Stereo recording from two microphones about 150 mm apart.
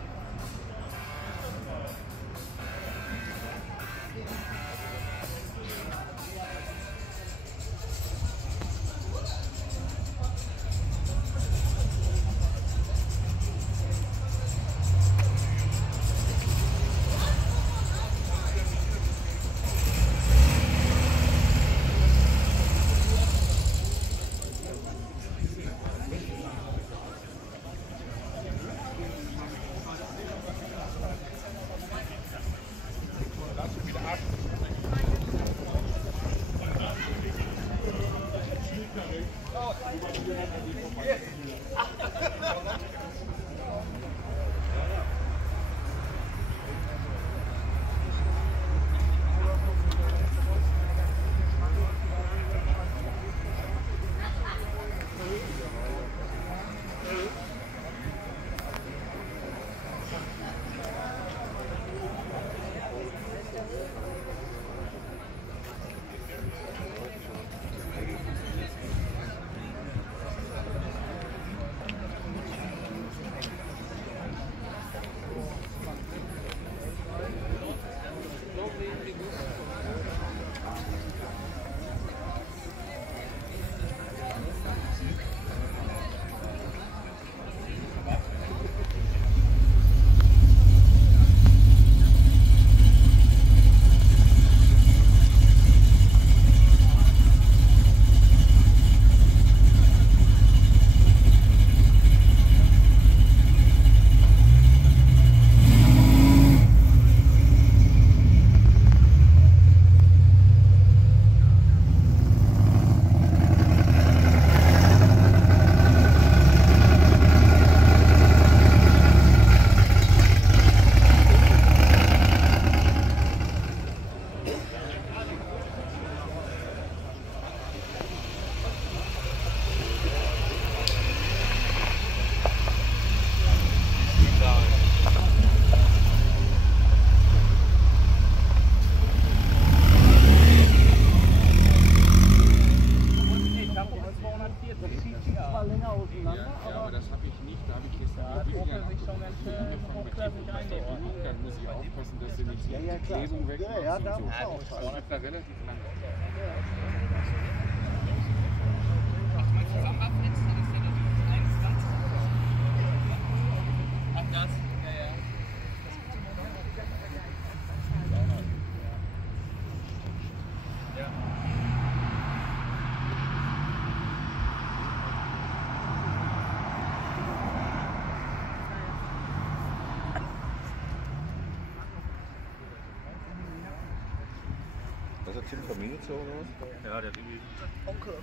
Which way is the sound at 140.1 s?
50° right (ahead or behind).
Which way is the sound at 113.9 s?
Centre (ahead or behind).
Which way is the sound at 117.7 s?
10° left (ahead or behind).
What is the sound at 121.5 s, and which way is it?
Vehicle, centre (ahead or behind).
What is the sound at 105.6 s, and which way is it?
Vehicle, centre (ahead or behind).